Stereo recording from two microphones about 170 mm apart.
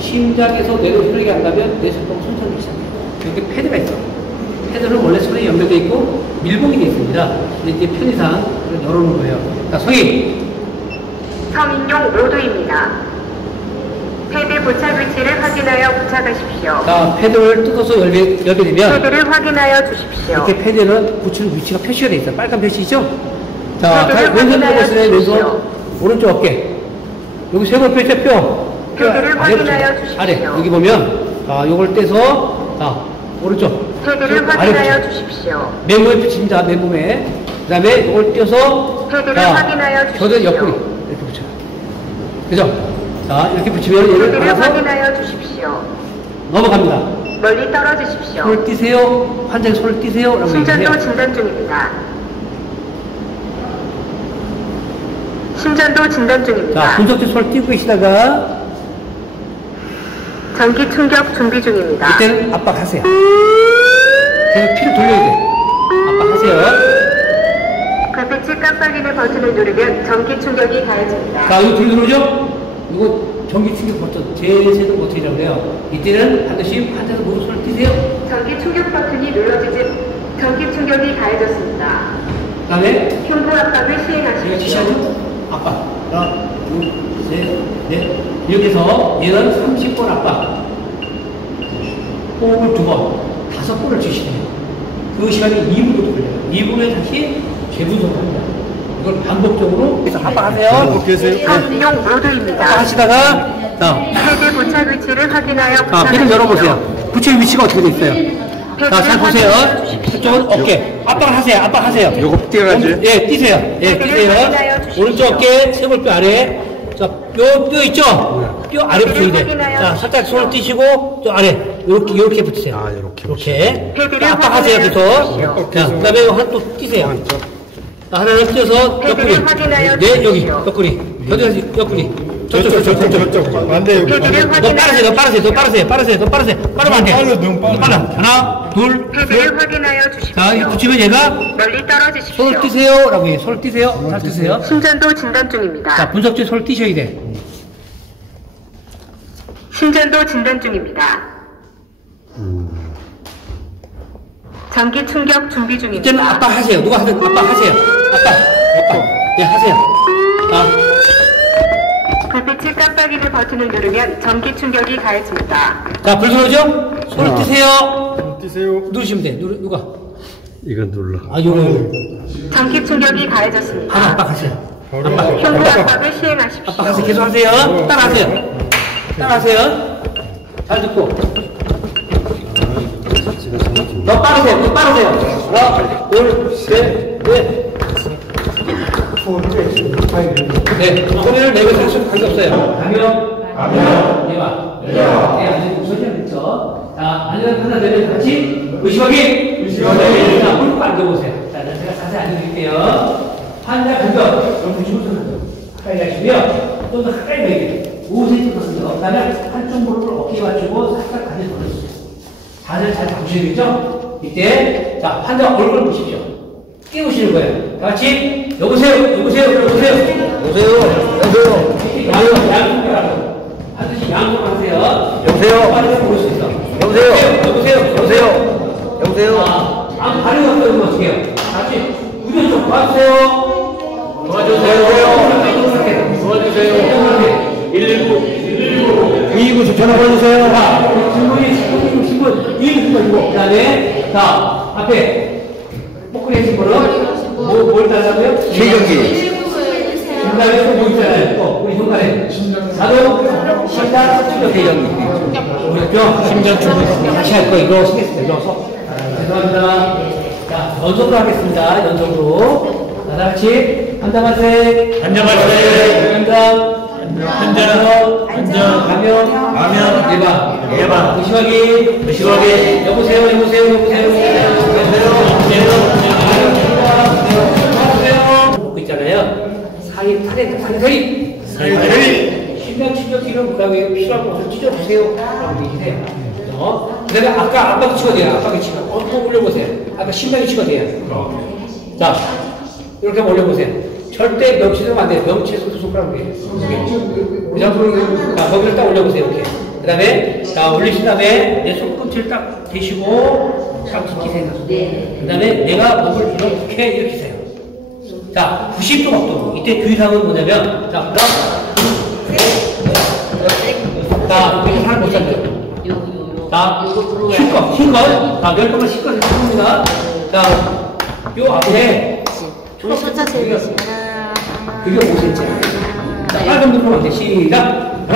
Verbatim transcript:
심장에서 뇌로 혈액이 안 가면 뇌소통 손상이 시작해요. 이렇게 패드가 있어. 패드는 원래 손에 연결되어 있고 밀봉이 되어 있습니다. 근데 이제 편의상 열어놓은 거예요. 자, 성인. 성인용 모두입니다. 패드 부착 위치를 확인하여 부착하십시오. 자, 패드를 뜯어서 열게, 열게 되면 패드를 확인하여 주십시오. 이렇게 패드는 붙이는 위치가 표시가 되어 있어요. 빨간 표시죠? 자, 왼손 들고 있으면 왼손 오른쪽 어깨. 여기 세 번 펼쳐 펴. 패드를 확인하여 주십시오. 아래. 여기 보면 자, 요걸 떼서 자, 오른쪽. 패드를 확인하여 주십시오. 맨몸에 붙입니다. 맨몸에. 그 다음에 이걸 떼서 패드를 자, 확인하여 주십시오. 저도 옆구리 이렇게 붙여요. 그죠? 자, 이렇게 붙이면 얘를 받아서 확인하여 주십시오. 넘어갑니다. 멀리 떨어지십시오. 손을 띄세요. 환자의 손을 띄세요. 라고 심전도 진단 중입니다. 심전도 진단 중입니다. 자, 분석대 손을 띄고 계시다가 전기 충격 준비 중입니다. 이때는 압박하세요. 계속 피를 돌려야 돼. 압박하세요. 불빛이 깜빡이는 버튼을 누르면 전기 충격이 가해집니다. 자, 이거 둘 누르죠? 이거 전기 충격 버튼, 제세동 버튼이라고 해요. 이때는 반드시 환자에서 모두 손을 띄세요. 전기 충격 버튼이 눌러지지 전기 충격이 가해졌습니다. 그 다음에 흉부 압박을 시행하십시오. 지시하죠? 압박. 하나, 둘, 셋, 넷. 이렇게 해서 얘는 삼십 번 압박. 호흡을 두 번, 다섯 번을 주시네요. 그 시간이 이 분 정도 걸려요. 이 분에 다시 재분석을 합니다. 이걸 반복적으로 압박하세요. 성인용 모두입니다. 하시다가 자, 패드 부착 위치를 확인하여 자, 패드 열어보세요. 부착 위치가 어떻게 돼 있어요? 자, 잘 보세요. 이쪽은 어깨. 압박을 하세요. 압박하세요. 요거 띄어야지. 예, 띄세요. 예, 띄세요. 오른쪽 어깨, 쇄골뼈 아래. 자, 요 뼈 있죠? 뼈 아래 붙여야 돼. 자, 살짝 손을 띄시고 저 아래 요렇게 요렇게 붙으세요. 아, 요렇게. 요렇게. 압박하세요. 계속. 자, 그다음에 하나 또 띄세요. 하나를 띄어서 옆구리. 네, 여기 옆구리. 여기 옆구리. 저쪽, 저쪽, 저쪽, 저쪽. 안 돼요. 더 빠르세요, 더 빠르세요, 더 빠르세요, 빠르세요, 더 빠르세요. 빠르면 안 돼. 빨라, 너무 빨라. 빨라. 하나, 둘, 셋. 확인하여 주십시오. 자, 이거 붙이면 얘가 멀리 떨어지십시오. 손을 띄세요. 라고 해요. 손을 띄세요. 잘 띄세요. 심전도 진단 중입니다. 자, 분석지 손을 띄셔야 돼. 심전도 진단 중입니다. 전기 충격 준비 중입니다. 이때는 압박하세요. 누가 하든 압박하세요. 압박. 압박. 예, 하세요. 자. 불빛이 깜빡이는 버튼을 누르면 전기 충격이 가해집니다. 자, 불 들어오죠? 손을 띄세요. 띄세요. 누르시면 돼. 누르, 누가? 이건 눌러. 아, 요거. 전기 충격이 가해졌습니다. 아, 압박하세요. 현재 압박을 시행하십시오. 압박하세요. 계속 하세요. 따라하세요. 따라하세요. 잘 듣고. 더 빠르세요. 더 빠르세요. 하나, 둘, 셋, 넷. 네, 소리를 내고 하셔도 관계없어요. 강경, 강경, 내봐. 내봐. 네, 아직 소리가 됐죠. 자, 안전 하나 내려 같이. 의식하기. 의식하기. 자, 무릎 앉아보세요. 자, 제가 자세히 앉아드릴게요. 환자 간격. 여러분 주무세요. 가까이 가시고요. 좀 더 가까이 가야 오 센티미터 더. 그 다음에 한쪽 무릎을 어깨에 맞추고 살짝 다시 벌려주세요. 자세를 잘 잡으셔야겠죠? 이때, 자, 환자 얼굴 보십시오. 깨우시는 거예요. 다 같이, 여보세요, 여보세요, 여보세요. 여보세요, 여보세요. 양쪽, 양쪽이라고. 반드시 양쪽으로 하세요. 여보세요. 빠르게 보일 수 있어. 여보세요, 여보세요, 여보세요. 여보세요. 아, 아무 반응이 없어요. 어떻게 해요? 같이, 우전 좀 도와주세요. 도와주세요. 도와주세요. 일일구, 일일구. 이이구 전화 걸어주세요. 자, 신분이, 신분, 신분, 이이구 걸고. 그 다음에, 자, 앞에. 포크레인 신분은 뭐, 뭘 달라고요? 시경기. 중간에 또 뭐 있잖아요. 또, 우리 중간에. 자동, 심장, 축적 대경기. 보셨죠? 심장 축적. 다시 할 거, 이거 쓰겠습니다. 이거. 죄송합니다. 자, 연속으로 하겠습니다. 연속으로. 자, 다 같이. 한장하세. 한장하세. 한장. 한장. 한장. 가면. 가면. 예방. 예방. 의식하기. 의식하기. 여보세요, 여보세요, 여보세요. 여보세요. 보고 있잖아요. 사입 탈핵, 상서입. 사입 탈핵. 심장 충격기를 그다음에 필요한 곳을 찢어주세요. 라고 얘기해요. 그 다음에 아까 압박이 치거든요. 압박이 치고. 어, 또 올려보세요. 아까 심장이 치거든요. 자, 이렇게 한번 올려보세요. 절대 명치도 안 돼요. 명치에서 두 손가락으로 해요. 우리 장소를, 자, 거기를 딱 올려보세요. 이렇게. 그 다음에, 자, 올리신 다음에 내 손끝을 딱 대시고, 딱 지키세요. 그 다음에 내가 몸을 이렇게 일으키세요. 자, 구십 도 각도. 이때 주의사항은 뭐냐면, 자, 하나, 둘, 셋, 자, 여기 사람 못 잡죠. 자, 실컷, 실컷. 자, 열 번만 실컷 해줍니다. 자, 요 앞에, 초록색 여기가, 그게 오 센티미터. 자, 빨간 불 켜면 안 돼. 시작.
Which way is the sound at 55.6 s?
Centre (ahead or behind).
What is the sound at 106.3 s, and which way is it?
A man's voice, 10° right (ahead or behind).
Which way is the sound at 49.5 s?
Centre (ahead or behind).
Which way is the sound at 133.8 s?
45° right (ahead or behind).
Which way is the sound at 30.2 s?
Centre (ahead or behind).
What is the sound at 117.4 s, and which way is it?
A man's voice, 35° right (ahead or behind).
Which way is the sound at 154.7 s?
30° right (ahead or behind).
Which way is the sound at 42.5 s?
Centre (ahead or behind).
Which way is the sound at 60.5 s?
10° left (ahead or behind).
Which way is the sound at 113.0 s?
45° right (ahead or behind).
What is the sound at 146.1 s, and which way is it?
A man's voice, 10° right (ahead or behind).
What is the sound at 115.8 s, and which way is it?
A man's voice, 40° right (ahead or behind).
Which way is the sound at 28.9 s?
10° right (ahead or behind).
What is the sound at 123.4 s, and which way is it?
A man's voice, 35° right (ahead or behind).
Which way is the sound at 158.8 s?
30° right (ahead or behind).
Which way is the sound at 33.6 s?
Centre (ahead or behind).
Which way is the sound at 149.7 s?
45° right (ahead or behind).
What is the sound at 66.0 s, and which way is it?
Emergency vehicle, centre (ahead or behind).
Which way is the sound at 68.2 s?
Centre (ahead or behind).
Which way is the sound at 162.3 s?
30° right (ahead or behind).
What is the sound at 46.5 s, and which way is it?
A man's voice, 5° right (ahead or behind).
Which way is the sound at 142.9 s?
20° right (ahead or behind).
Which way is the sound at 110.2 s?
40° right (ahead or behind).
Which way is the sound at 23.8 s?
15° left (ahead or behind).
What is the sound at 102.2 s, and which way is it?
Speech, 20° right (ahead or behind).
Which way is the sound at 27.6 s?
10° left (ahead or behind).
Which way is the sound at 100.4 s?
20° right (ahead or behind).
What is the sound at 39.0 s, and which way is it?
A man's voice, centre (ahead or behind).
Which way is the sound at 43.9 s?
Centre (ahead or behind).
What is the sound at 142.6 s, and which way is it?
A woman's voice, 30° right (ahead or behind).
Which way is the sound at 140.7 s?
50° right (ahead or behind).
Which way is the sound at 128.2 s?
30° right (ahead or behind).